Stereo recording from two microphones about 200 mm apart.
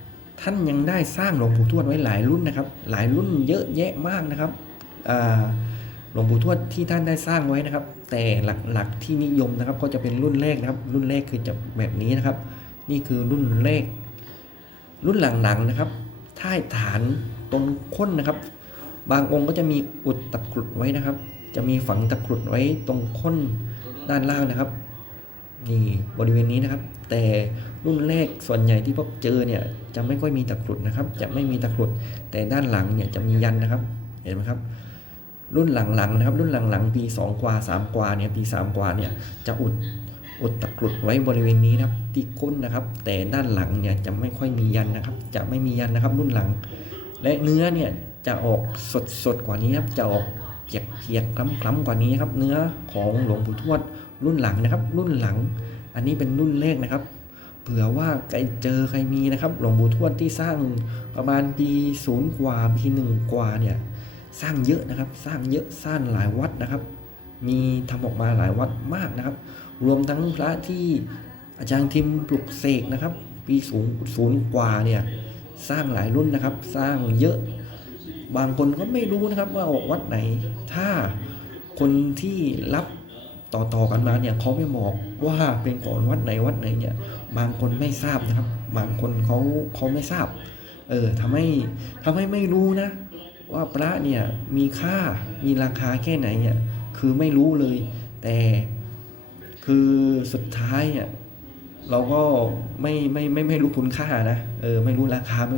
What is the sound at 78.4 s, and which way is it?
Speech, 25° left (ahead or behind).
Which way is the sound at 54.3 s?
30° left (ahead or behind).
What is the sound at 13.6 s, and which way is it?
Speech, 30° left (ahead or behind).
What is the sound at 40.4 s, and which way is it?
A man's voice, 25° left (ahead or behind).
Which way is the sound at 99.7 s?
30° left (ahead or behind).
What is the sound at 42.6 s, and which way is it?
Speech, 25° left (ahead or behind).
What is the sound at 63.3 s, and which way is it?
Speech, 30° left (ahead or behind).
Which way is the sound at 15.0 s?
30° left (ahead or behind).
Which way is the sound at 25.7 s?
25° left (ahead or behind).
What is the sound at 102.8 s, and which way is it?
Speech, 30° left (ahead or behind).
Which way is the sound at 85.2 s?
30° left (ahead or behind).